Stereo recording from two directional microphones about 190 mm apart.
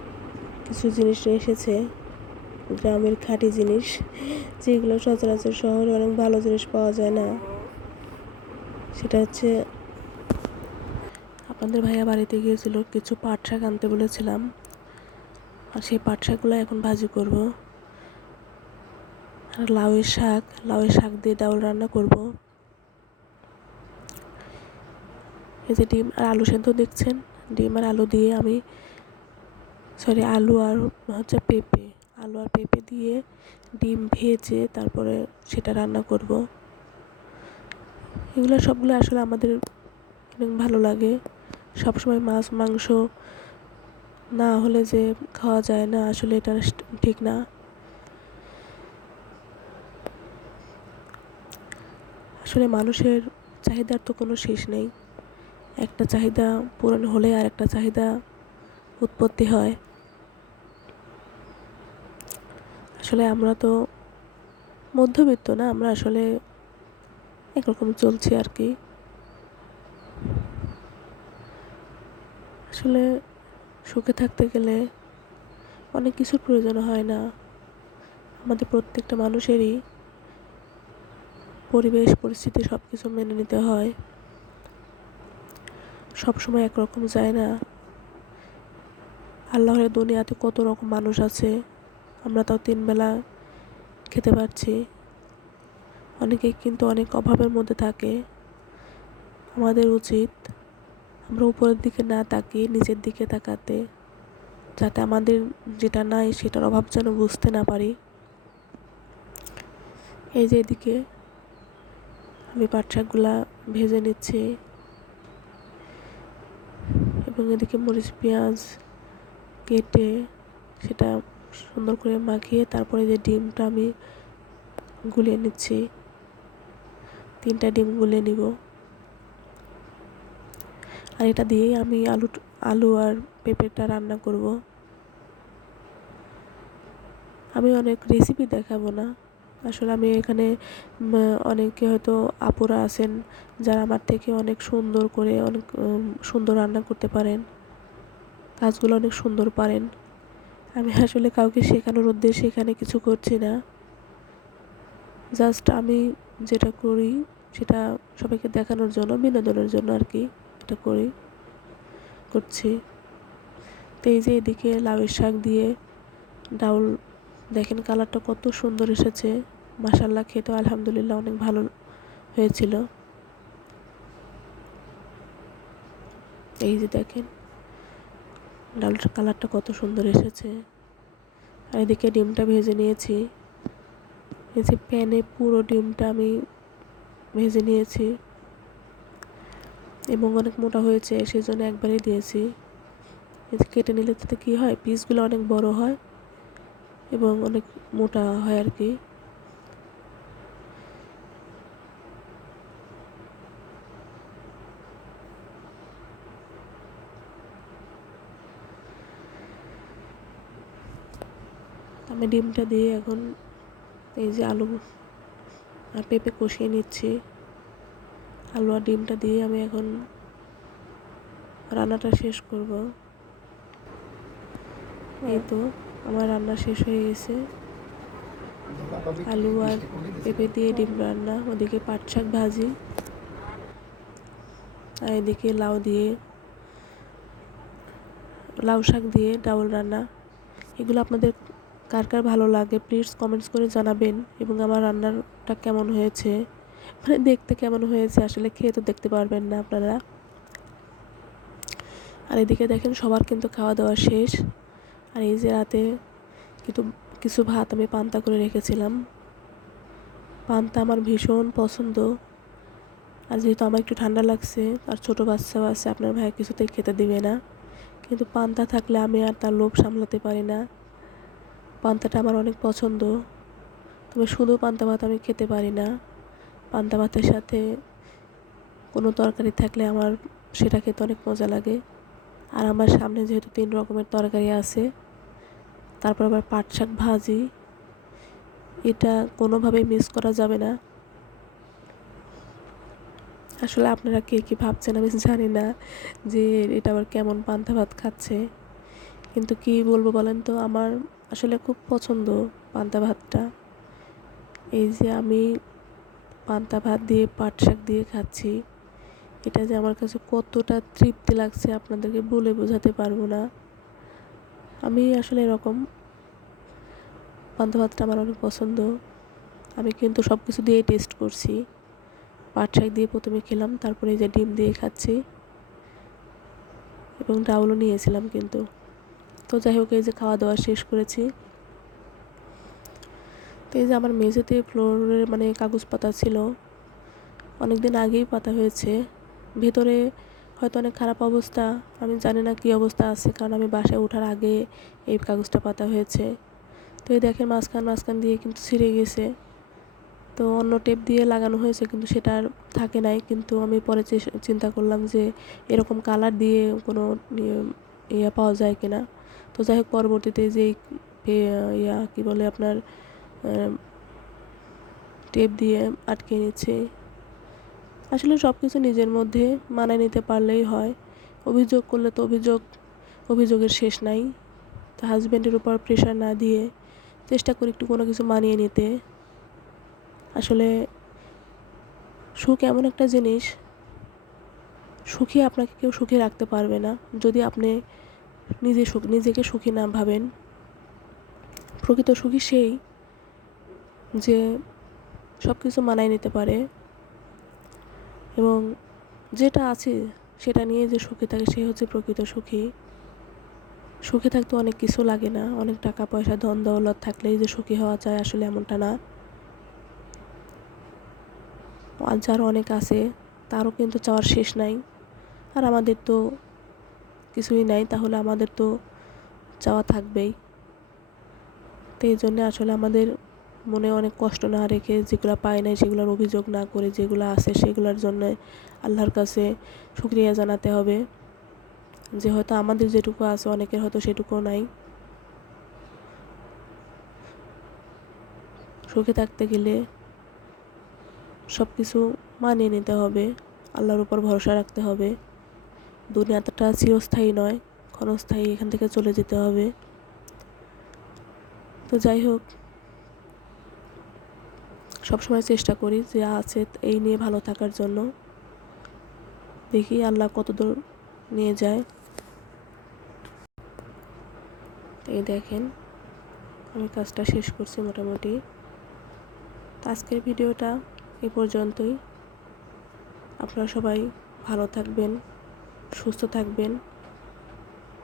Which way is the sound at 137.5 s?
55° left (ahead or behind).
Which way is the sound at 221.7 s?
50° left (ahead or behind).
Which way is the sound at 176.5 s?
55° left (ahead or behind).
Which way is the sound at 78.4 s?
50° left (ahead or behind).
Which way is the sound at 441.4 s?
55° left (ahead or behind).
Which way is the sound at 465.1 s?
50° left (ahead or behind).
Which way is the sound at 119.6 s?
55° left (ahead or behind).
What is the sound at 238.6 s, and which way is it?
Speech, 55° left (ahead or behind).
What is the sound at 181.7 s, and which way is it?
Speech, 50° left (ahead or behind).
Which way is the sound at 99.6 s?
55° left (ahead or behind).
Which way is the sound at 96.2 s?
55° left (ahead or behind).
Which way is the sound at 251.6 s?
55° left (ahead or behind).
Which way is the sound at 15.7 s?
55° left (ahead or behind).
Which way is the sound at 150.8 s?
55° left (ahead or behind).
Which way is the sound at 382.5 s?
55° left (ahead or behind).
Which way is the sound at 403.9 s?
55° left (ahead or behind).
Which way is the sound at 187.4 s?
55° left (ahead or behind).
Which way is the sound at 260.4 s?
55° left (ahead or behind).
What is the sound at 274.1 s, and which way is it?
Speech, 55° left (ahead or behind).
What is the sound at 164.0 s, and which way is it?
Speech, 55° left (ahead or behind).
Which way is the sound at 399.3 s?
55° left (ahead or behind).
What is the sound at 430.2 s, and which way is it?
A woman's voice, 55° left (ahead or behind).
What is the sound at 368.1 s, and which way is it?
Speech, 50° left (ahead or behind).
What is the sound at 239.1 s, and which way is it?
Speech, 55° left (ahead or behind).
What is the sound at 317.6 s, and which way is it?
Speech, 55° left (ahead or behind).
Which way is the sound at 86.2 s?
50° left (ahead or behind).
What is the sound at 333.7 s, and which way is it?
Speech, 55° left (ahead or behind).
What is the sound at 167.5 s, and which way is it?
Speech, 50° left (ahead or behind).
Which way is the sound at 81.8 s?
55° left (ahead or behind).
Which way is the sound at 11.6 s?
55° left (ahead or behind).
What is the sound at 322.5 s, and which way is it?
A woman's voice, 55° left (ahead or behind).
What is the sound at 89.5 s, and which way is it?
Speech, 55° left (ahead or behind).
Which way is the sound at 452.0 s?
55° left (ahead or behind).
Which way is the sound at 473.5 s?
50° left (ahead or behind).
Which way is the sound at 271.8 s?
55° left (ahead or behind).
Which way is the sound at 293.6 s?
55° left (ahead or behind).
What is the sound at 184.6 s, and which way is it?
Speech, 55° left (ahead or behind).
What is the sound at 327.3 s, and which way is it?
Speech, 55° left (ahead or behind).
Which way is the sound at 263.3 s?
55° left (ahead or behind).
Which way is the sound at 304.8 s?
55° left (ahead or behind).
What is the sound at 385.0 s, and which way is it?
Speech, 55° left (ahead or behind).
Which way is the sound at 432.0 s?
55° left (ahead or behind).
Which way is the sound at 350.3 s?
50° left (ahead or behind).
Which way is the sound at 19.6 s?
55° left (ahead or behind).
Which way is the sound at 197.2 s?
50° left (ahead or behind).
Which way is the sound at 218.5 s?
50° left (ahead or behind).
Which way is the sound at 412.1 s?
55° left (ahead or behind).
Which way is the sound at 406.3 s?
55° left (ahead or behind).